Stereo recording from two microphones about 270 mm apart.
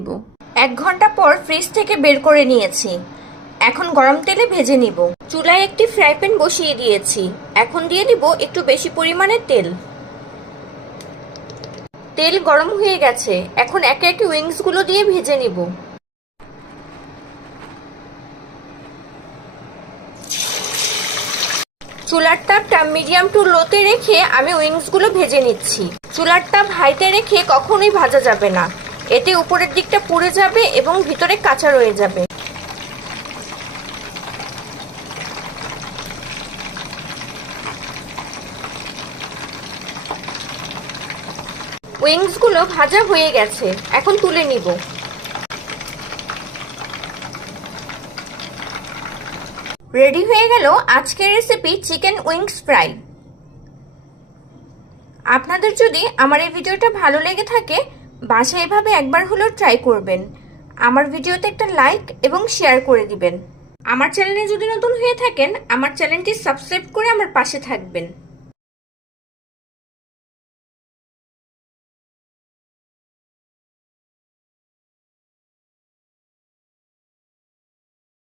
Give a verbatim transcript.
এক ঘন্টা পর ফ্রিজ থেকে বের করে নিয়েছি। এখন গরম তেলে ভেজে নিব। চুলায় একটি ফ্রাই প্যান বসিয়ে দিয়েছি। এখন দিয়ে দিব একটু বেশি পরিমাণে তেল। তেল গরম হয়ে গেছে। এখন একে একে উইংস গুলো দিয়ে ভেজে নিব। চুলার তাপটা মিডিয়াম টু লোতে রেখে আমি উইংস গুলো ভেজে নিচ্ছি। চুলার তাপ হাইতে রেখে কখনোই ভাজা যাবে না, এতে উপরের দিকটা পুড়ে যাবে এবং ভিতরে কাঁচা রয়ে যাবে। উইংস গুলো ভাজা হয়ে গেছে, এখন তুলে নিব। রেডি হয়ে গেল আজকের রেসিপি চিকেন উইংস ফ্রাই। আপনাদের যদি আমার এই ভিডিওটা ভালো লেগে থাকে, বাসায় এভাবে একবার হলেও ট্রাই করবেন। আমার ভিডিওতে একটা লাইক এবং শেয়ার করে দিবেন। আমার চ্যানেলে যদি নতুন হয়ে থাকেন, আমার চ্যানেলটি সাবস্ক্রাইব করে আমার পাশে থাকবেন।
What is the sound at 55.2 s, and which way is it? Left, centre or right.
A woman's voice, centre.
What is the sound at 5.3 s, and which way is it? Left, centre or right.
A woman's voice, centre.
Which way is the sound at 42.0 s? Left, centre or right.
Centre.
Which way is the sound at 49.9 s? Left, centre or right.
Centre.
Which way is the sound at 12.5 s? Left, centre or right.
Centre.